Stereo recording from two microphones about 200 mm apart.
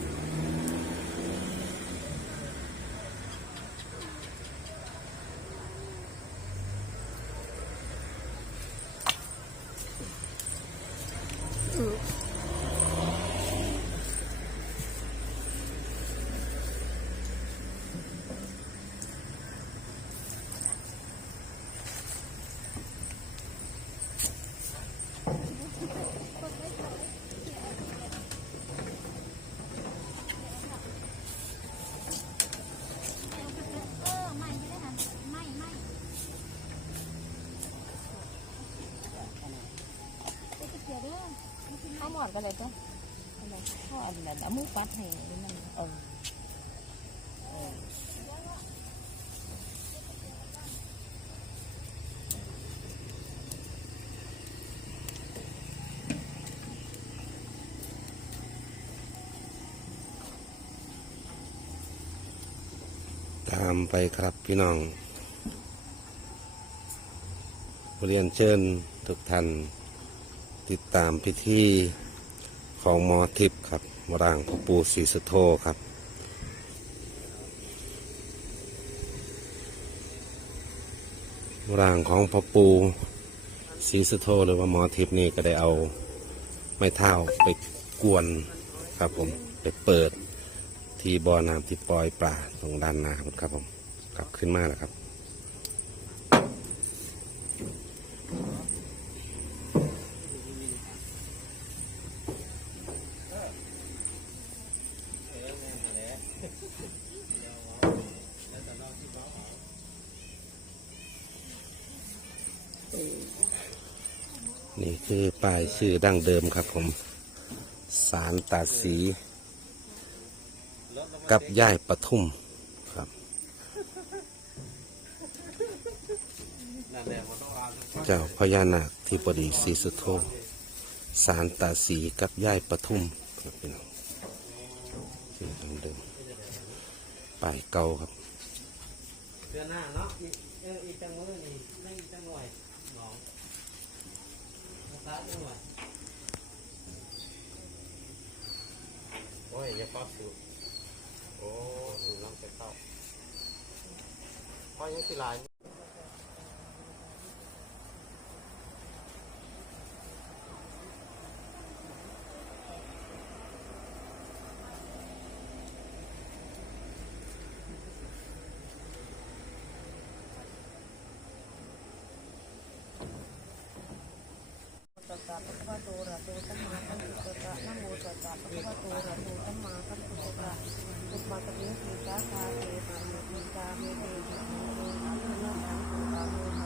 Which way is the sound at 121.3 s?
25° right (ahead or behind).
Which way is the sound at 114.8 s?
35° right (ahead or behind).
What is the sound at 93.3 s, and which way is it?
Speech, 45° right (ahead or behind).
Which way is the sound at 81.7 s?
40° right (ahead or behind).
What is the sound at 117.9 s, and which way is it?
Speech, 25° right (ahead or behind).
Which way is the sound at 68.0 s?
30° right (ahead or behind).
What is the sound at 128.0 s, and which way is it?
Speech, 30° right (ahead or behind).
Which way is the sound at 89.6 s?
40° right (ahead or behind).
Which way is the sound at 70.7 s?
30° right (ahead or behind).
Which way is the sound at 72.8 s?
30° right (ahead or behind).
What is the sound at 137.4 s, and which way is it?
Speech, 30° right (ahead or behind).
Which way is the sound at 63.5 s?
35° right (ahead or behind).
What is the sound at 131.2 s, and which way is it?
Speech, 30° right (ahead or behind).